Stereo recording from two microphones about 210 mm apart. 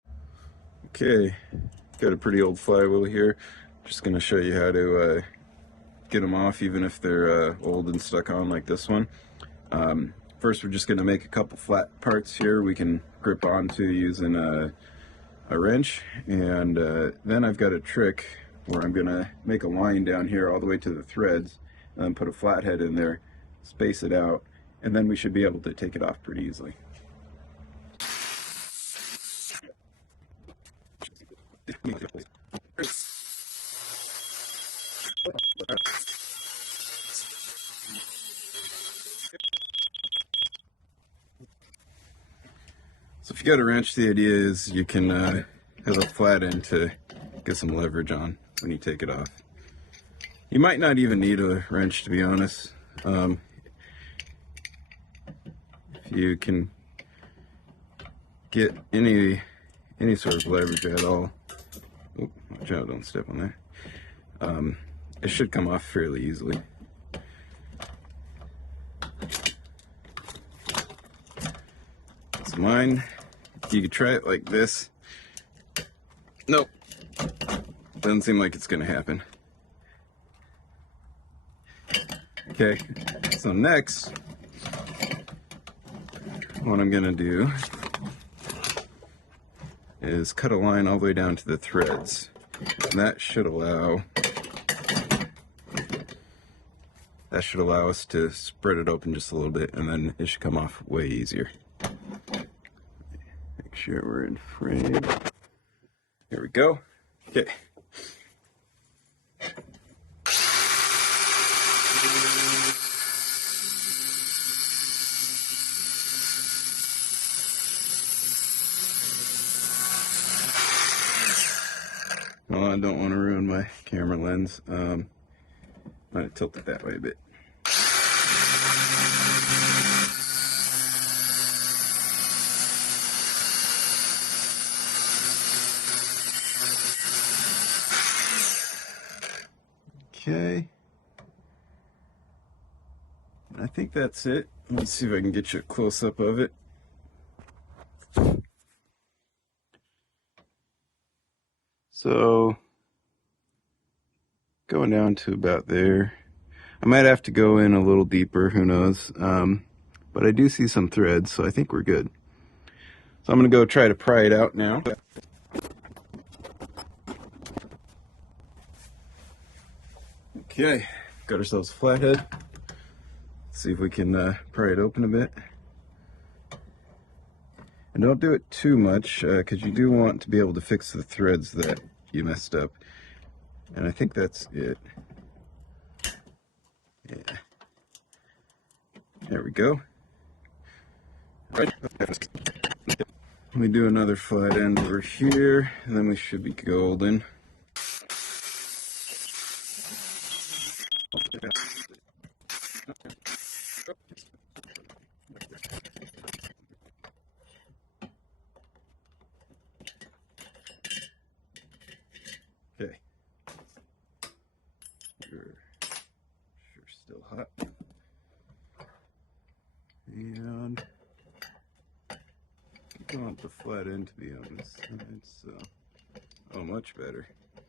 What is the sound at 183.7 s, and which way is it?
Speech, 60° left (ahead or behind).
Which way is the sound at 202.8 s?
50° left (ahead or behind).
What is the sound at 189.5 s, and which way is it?
Speech, 55° left (ahead or behind).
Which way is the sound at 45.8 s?
60° left (ahead or behind).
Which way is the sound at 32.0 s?
70° left (ahead or behind).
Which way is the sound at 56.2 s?
60° left (ahead or behind).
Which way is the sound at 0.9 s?
55° left (ahead or behind).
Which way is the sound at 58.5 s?
60° left (ahead or behind).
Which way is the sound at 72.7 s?
55° left (ahead or behind).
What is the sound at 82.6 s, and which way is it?
Speech, 60° left (ahead or behind).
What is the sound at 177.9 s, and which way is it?
Speech, 60° left (ahead or behind).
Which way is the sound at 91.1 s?
55° left (ahead or behind).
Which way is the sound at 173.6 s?
55° left (ahead or behind).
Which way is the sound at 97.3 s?
55° left (ahead or behind).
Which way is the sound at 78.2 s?
55° left (ahead or behind).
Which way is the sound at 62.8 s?
60° left (ahead or behind).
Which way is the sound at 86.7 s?
60° left (ahead or behind).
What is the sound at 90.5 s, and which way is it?
Speech, 55° left (ahead or behind).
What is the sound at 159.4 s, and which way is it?
Speech, centre (ahead or behind).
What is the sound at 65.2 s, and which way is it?
Speech, 60° left (ahead or behind).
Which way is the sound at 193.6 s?
50° left (ahead or behind).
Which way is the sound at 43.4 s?
65° left (ahead or behind).